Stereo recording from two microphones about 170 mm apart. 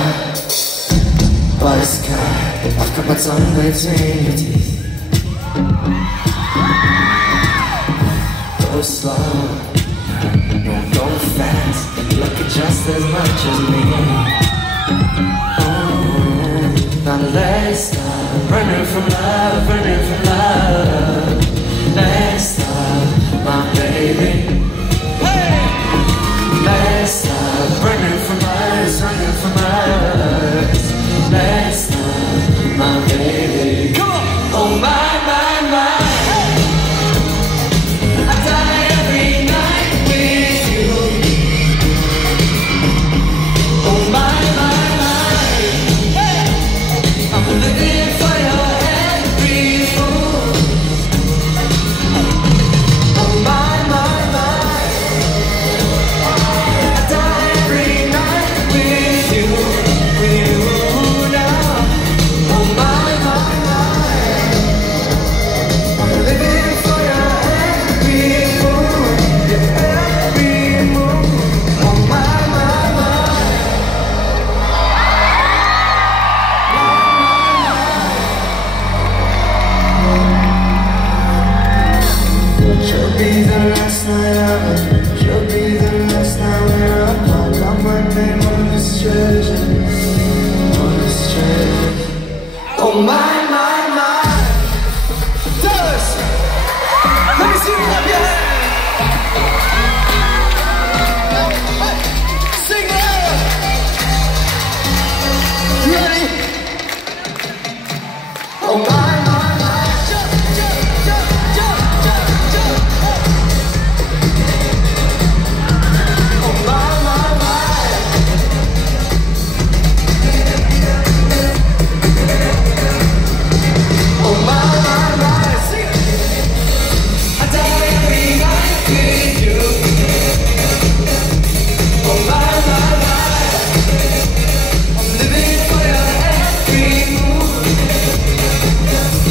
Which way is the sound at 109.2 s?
25° left (ahead or behind).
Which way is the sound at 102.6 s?
25° left (ahead or behind).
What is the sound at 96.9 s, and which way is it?
Music, centre (ahead or behind).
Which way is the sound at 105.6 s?
Centre (ahead or behind).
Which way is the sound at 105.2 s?
20° left (ahead or behind).